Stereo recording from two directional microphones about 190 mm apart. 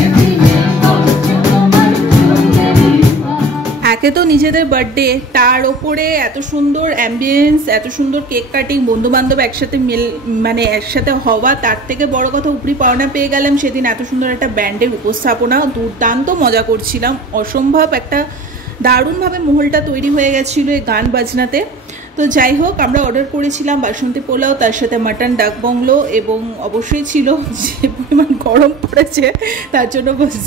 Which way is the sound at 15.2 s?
50° right (ahead or behind).